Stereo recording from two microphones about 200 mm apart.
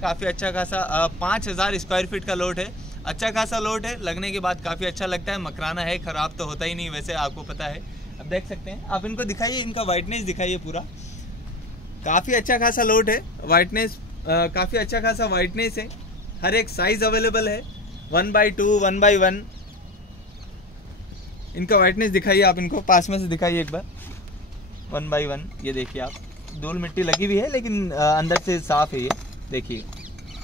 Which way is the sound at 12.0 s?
40° left (ahead or behind).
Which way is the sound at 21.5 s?
50° left (ahead or behind).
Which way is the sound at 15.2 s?
55° left (ahead or behind).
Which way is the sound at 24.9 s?
10° left (ahead or behind).